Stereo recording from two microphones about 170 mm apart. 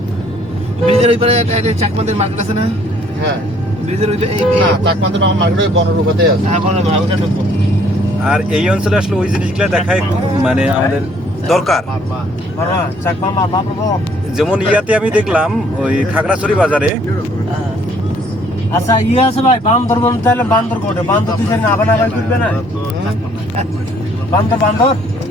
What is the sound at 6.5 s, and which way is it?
Speech, 40° right (ahead or behind).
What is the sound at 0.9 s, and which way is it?
Speech, 35° right (ahead or behind).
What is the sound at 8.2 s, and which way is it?
Speech, 5° right (ahead or behind).